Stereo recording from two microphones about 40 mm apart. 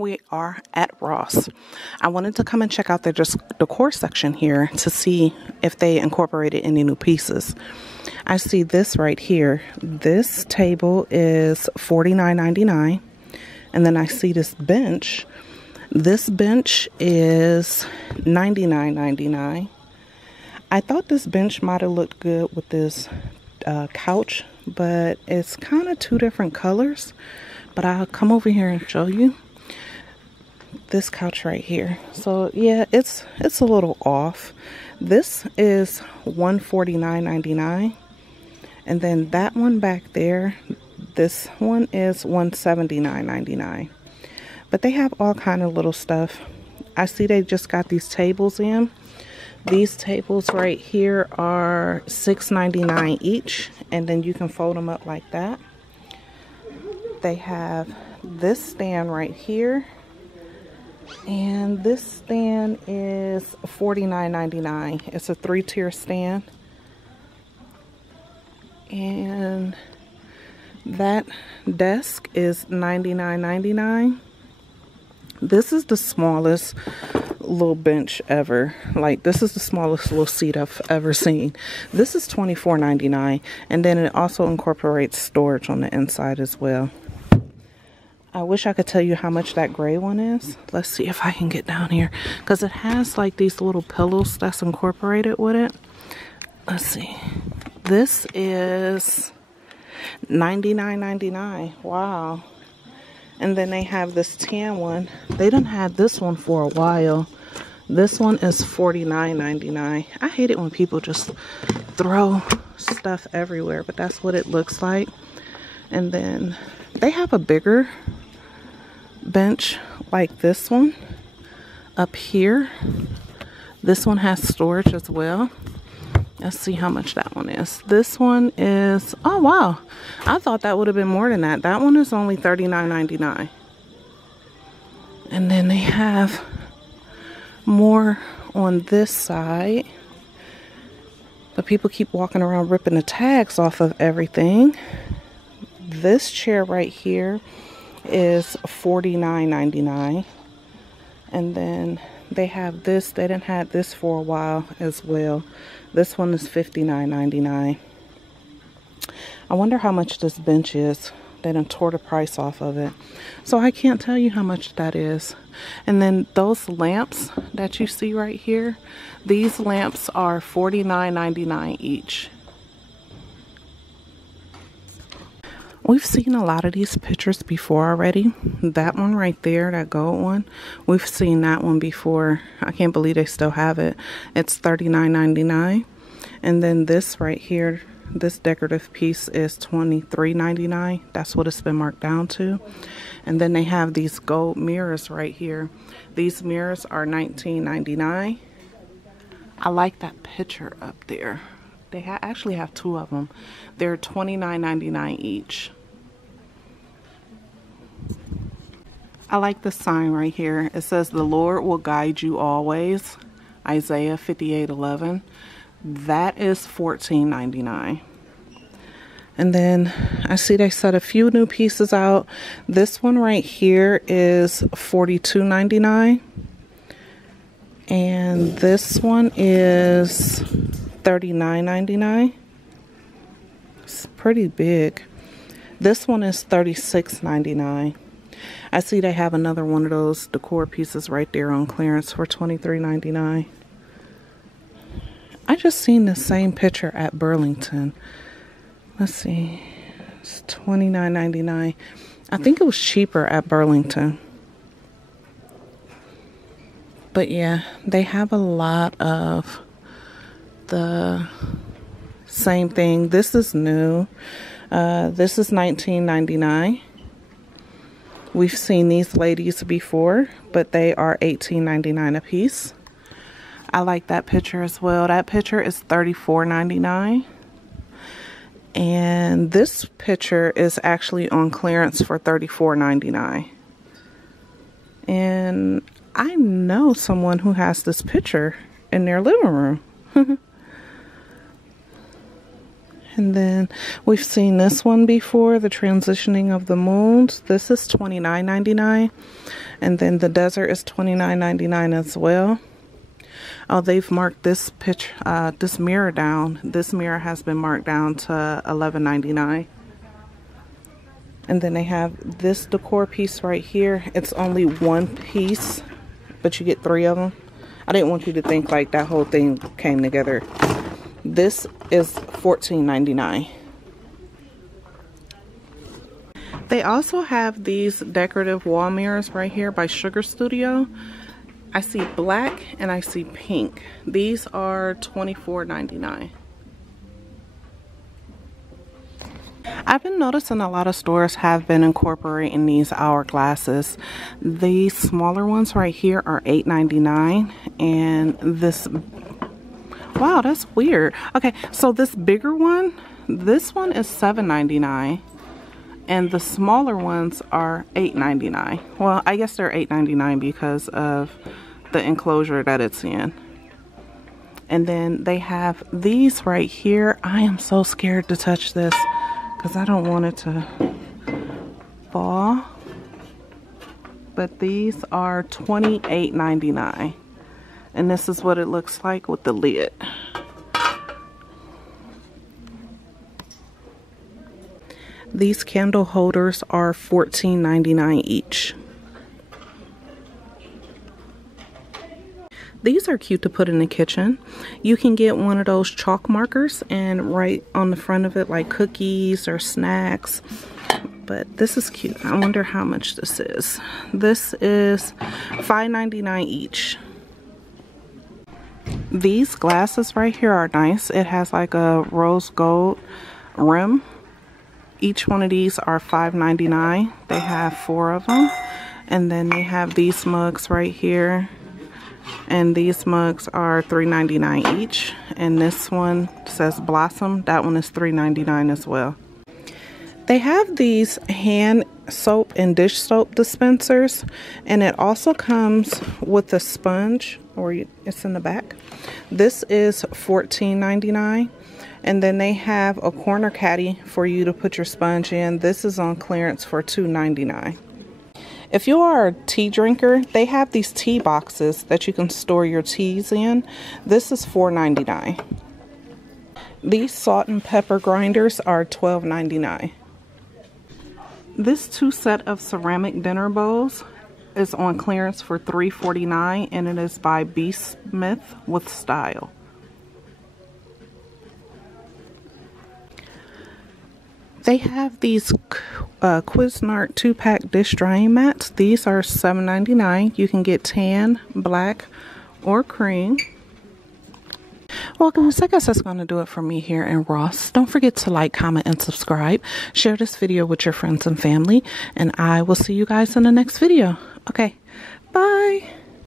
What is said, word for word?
We are at Ross. I wanted to come and check out their decor section here to see if they incorporated any new pieces. I see this right here. This table is forty-nine ninety-nine, and then I see this bench. This bench is ninety-nine ninety-nine. I thought this bench might have looked good with this uh, couch, but it's kind of two different colors. But I'll come over here and show you this couch right here. So yeah, it's it's a little off. This is one forty-nine ninety-nine, and then that one back there, this one is one seventy-nine ninety-nine. But they have all kind of little stuff. I see they just got these tables in. These tables right here are six ninety-nine each, and then you can fold them up like that. They have this stand right here, and this stand is forty-nine ninety-nine. It's a three-tier stand, and that desk is ninety-nine ninety-nine. This is the smallest little bench ever. Like, this is the smallest little seat I've ever seen. This is twenty-four ninety-nine, and then it also incorporates storage on the inside as well. I wish I could tell you how much that gray one is. Let's see if I can get down here, because it has like these little pillows that's incorporated with it. Let's see. This is ninety-nine ninety-nine. Wow. And then they have this tan one. They done had this one for a while. This one is forty-nine ninety-nine. I hate it when people just throw stuff everywhere, but that's what it looks like. And then they have a bigger bench like this one up here. This one has storage as well. Let's see how much that one is. This one is, oh wow, I thought that would have been more than that. That one is only thirty-nine ninety-nine. And then they have more on this side, but people keep walking around ripping the tags off of everything. This chair right here is forty-nine ninety-nine, and then they have this. They didn't have this for a while as well. This one is fifty-nine ninety-nine. I wonder how much this bench is. They done tore the price off of it, so I can't tell you how much that is. And then those lamps that you see right here, these lamps are forty-nine ninety-nine each. We've seen a lot of these pictures before already. That one right there, that gold one, we've seen that one before. I can't believe they still have it. It's thirty-nine ninety-nine. And then this right here, this decorative piece is twenty-three ninety-nine. That's what it's been marked down to. And then they have these gold mirrors right here. These mirrors are nineteen ninety-nine. I like that picture up there. They ha actually have two of them. They're twenty-nine ninety-nine each. I like the sign right here. It says, "The Lord will guide you always." Isaiah fifty-eight eleven. That is fourteen ninety-nine. And then I see they set a few new pieces out. This one right here is forty-two ninety-nine. And this one is thirty-nine ninety-nine. It's pretty big. This one is thirty-six ninety-nine. I see they have another one of those decor pieces right there on clearance for twenty-three ninety-nine. I just seen the same picture at Burlington. Let's see. It's twenty-nine ninety-nine. I think it was cheaper at Burlington. But yeah, they have a lot of the same thing. This is new. Uh, this is nineteen ninety-nine. We've seen these ladies before, but they are eighteen ninety-nine a piece. I like that picture as well. That picture is thirty-four ninety-nine. And this picture is actually on clearance for thirty-four ninety-nine. And I know someone who has this picture in their living room. And then we've seen this one before, the transitioning of the moons. This is twenty-nine ninety-nine. And then the desert is twenty-nine ninety-nine as well. Oh, they've marked this pitch, uh, this mirror down. This mirror has been marked down to eleven ninety-nine. And then they have this decor piece right here. It's only one piece, but you get three of them. I didn't want you to think like that whole thing came together. This is fourteen ninety-nine. They also have these decorative wall mirrors right here by Sugar Studio. I see black and I see pink. These are twenty-four ninety-nine. I've been noticing a lot of stores have been incorporating these hourglasses. These smaller ones right here are eight ninety-nine, and this, wow, that's weird. Okay, so this bigger one, this one is seven ninety-nine, and the smaller ones are eight ninety-nine. Well, I guess they're eight ninety-nine because of the enclosure that it's in. And then they have these right here. I am so scared to touch this because I don't want it to fall. But these are twenty-eight ninety-nine. And this is what it looks like with the lid. These candle holders are fourteen ninety-nine each. These are cute to put in the kitchen. You can get one of those chalk markers and write on the front of it like cookies or snacks. But this is cute. I wonder how much this is. This is five ninety-nine each. These glasses right here are nice. It has like a rose gold rim. Each one of these are five ninety-nine. They have four of them. And then they have these mugs right here. And these mugs are three ninety-nine each. And this one says Blossom. That one is three ninety-nine as well. They have these hand soap and dish soap dispensers. And it also comes with a sponge, or it's in the back. This is fourteen ninety-nine. And then they have a corner caddy for you to put your sponge in. This is on clearance for two ninety-nine. If you are a tea drinker, they have these tea boxes that you can store your teas in. This is four ninety-nine. These salt and pepper grinders are twelve ninety-nine. This two set of ceramic dinner bowls is on clearance for three forty-nine, and it is by B. Smith with Style. They have these uh, Cuisinart two pack dish drying mats. These are seven ninety-nine. You can get tan, black, or cream. Well guys, I guess that's going to do it for me here in Ross. Don't forget to like, comment, and subscribe. Share this video with your friends and family. And I will see you guys in the next video. Okay, bye.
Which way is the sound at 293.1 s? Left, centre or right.
Centre.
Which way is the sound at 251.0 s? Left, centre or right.
Centre.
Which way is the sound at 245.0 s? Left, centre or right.
Centre.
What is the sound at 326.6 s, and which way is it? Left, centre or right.
Speech, centre.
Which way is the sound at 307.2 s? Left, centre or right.
Centre.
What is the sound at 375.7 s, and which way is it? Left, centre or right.
A woman's voice, centre.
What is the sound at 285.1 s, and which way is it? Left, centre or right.
Speech, centre.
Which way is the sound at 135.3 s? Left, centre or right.
Centre.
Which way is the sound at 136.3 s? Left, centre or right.
Centre.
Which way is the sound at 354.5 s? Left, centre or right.
Centre.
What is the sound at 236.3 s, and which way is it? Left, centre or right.
Speech, centre.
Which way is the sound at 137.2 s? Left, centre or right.
Centre.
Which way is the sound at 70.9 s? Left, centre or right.
Centre.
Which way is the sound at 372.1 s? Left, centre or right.
Centre.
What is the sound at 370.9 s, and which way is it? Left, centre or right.
Clink, centre.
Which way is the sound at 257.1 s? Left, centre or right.
Centre.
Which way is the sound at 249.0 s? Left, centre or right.
Centre.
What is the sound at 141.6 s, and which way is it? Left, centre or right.
Speech, centre.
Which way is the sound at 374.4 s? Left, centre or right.
Left.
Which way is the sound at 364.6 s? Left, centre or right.
Centre.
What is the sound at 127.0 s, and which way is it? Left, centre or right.
Speech, centre.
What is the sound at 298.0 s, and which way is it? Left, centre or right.
Speech, centre.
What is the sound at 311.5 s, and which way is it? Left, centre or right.
Speech, centre.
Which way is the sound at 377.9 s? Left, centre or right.
Centre.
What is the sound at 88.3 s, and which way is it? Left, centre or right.
Speech, left.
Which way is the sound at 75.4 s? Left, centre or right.
Centre.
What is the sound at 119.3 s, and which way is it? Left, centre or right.
Speech, centre.